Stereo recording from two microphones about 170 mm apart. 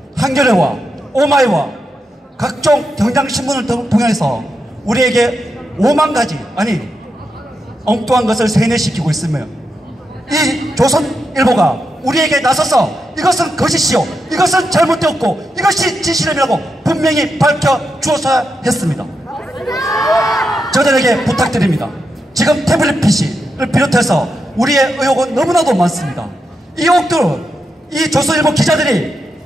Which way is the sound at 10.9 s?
Centre (ahead or behind).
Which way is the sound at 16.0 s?
20° right (ahead or behind).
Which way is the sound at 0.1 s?
20° right (ahead or behind).